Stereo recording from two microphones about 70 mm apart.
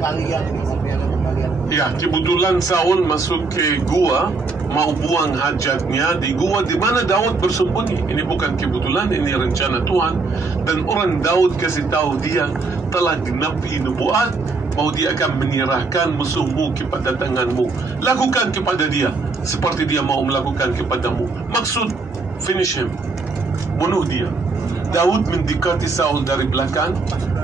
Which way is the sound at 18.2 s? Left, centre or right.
Left.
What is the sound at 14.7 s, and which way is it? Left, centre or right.
A man's voice, left.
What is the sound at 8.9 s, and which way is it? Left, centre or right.
Speech, left.